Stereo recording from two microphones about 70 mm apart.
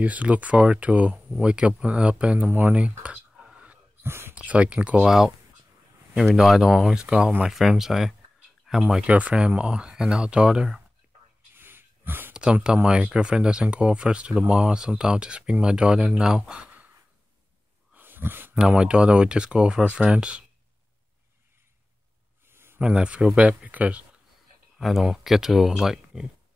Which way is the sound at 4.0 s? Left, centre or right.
Right.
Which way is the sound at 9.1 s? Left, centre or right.
Centre.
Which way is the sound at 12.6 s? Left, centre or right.
Centre.